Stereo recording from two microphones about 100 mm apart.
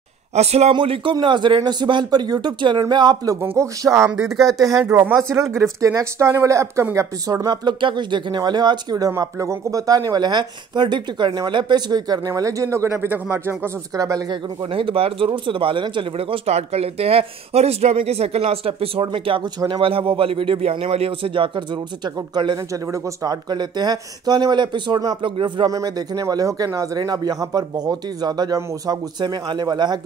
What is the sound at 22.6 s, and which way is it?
Speech, 35° right (ahead or behind).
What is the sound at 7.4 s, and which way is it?
Speech, 50° right (ahead or behind).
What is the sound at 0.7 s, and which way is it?
A man's voice, 55° right (ahead or behind).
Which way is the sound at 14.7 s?
65° right (ahead or behind).